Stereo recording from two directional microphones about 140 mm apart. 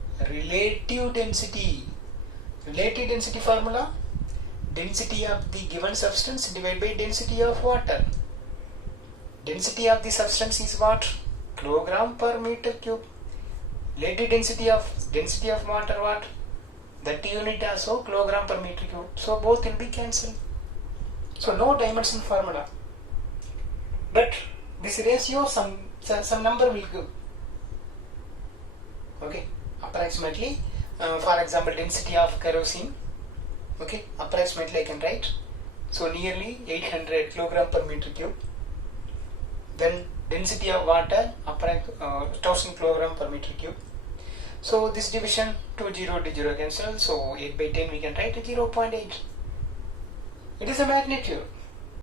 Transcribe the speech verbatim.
relative density. Relative density formula, density of the given substance divided by density of water. Density of the substance is what? Kilogram per meter cube. Relative density of density of water what? That unit also kilogram per meter cube. So both will be cancelled. So no dimension formula. But this ratio some some number will give. Okay, approximately. Uh, for example, density of kerosene. Okay, approximately I can write. So nearly eight hundred kilogram per meter cube. Then density of water, approximately uh, one thousand kilogram per meter cube. So this division to zero to zero cancel. So eight by ten we can write zero point eight. It is a magnitude.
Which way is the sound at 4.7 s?
25° right (ahead or behind).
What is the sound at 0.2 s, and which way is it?
Speech, 25° right (ahead or behind).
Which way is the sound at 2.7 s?
35° right (ahead or behind).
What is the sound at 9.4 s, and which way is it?
A woman's voice, 25° right (ahead or behind).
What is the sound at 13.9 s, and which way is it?
A woman's voice, 15° right (ahead or behind).